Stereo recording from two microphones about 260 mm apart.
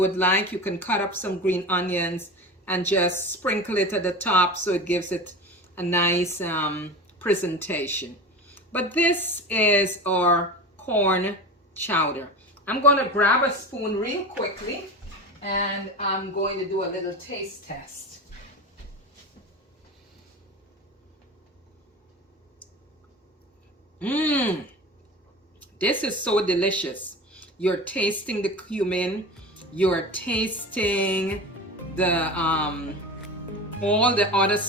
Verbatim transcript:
would like, you can cut up some green onions and just sprinkle it at the top so it gives it a nice um, presentation. But this is our corn chowder. I'm going to grab a spoon real quickly and I'm going to do a little taste test. Mmm, this is so delicious. You're tasting the cumin, you're tasting the um all the other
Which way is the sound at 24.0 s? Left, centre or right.
Centre.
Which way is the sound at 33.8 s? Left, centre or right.
Centre.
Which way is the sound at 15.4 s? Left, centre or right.
Left.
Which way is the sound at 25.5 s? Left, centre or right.
Centre.